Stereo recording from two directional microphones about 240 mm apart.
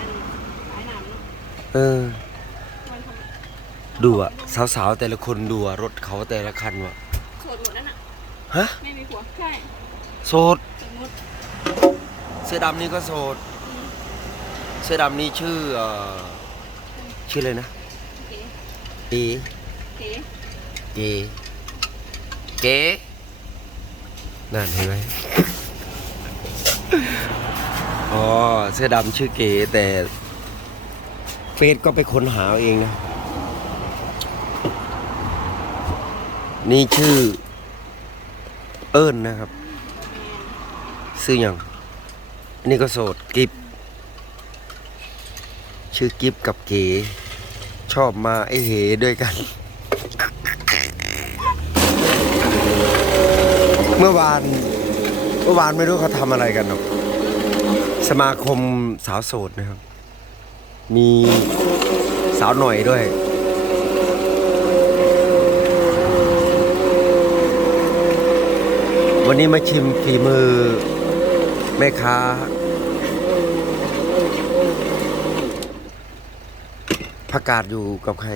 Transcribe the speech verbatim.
หลายหนามเนาะเออดูอะสาวๆแต่ละคนดูอะรถเขาแต่ละคันวะโสดหมดนั่นอะฮะไม่มีผัวใช่โสดเสื้อดำนี่ก็โสดเสื้อดำนี่ชื่อเอ่อชื่ออะไรนะเก๋เก๋เก๋เก๋นั่นเห็นไหมอ๋อเสื้อดำชื่อเก๋แต่เฟซก็ไปค้นหาเองนะนี่ชื่อเอิญนะครับชื่ออย่างอันนี้ก็โสดกิฟชื่อกิฟกับเก๋ชอบมาไอเหด้วยกันเมื่อวานเมื่อวานไม่รู้เขาทำอะไรกันหรอกสมาคมสาวโสดนะครับมีสาวหน่อยด้วยวันนี้มาชิมฝีมือแม่ค้าผักกาดอยู่กับใคร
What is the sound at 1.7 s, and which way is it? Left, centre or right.
Speech, centre.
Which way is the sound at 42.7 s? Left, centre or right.
Centre.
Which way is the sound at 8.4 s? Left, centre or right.
Centre.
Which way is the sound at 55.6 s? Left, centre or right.
Centre.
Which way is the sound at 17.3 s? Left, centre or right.
Centre.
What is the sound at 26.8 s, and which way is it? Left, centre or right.
Speech, centre.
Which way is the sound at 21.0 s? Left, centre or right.
Centre.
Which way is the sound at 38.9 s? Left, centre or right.
Centre.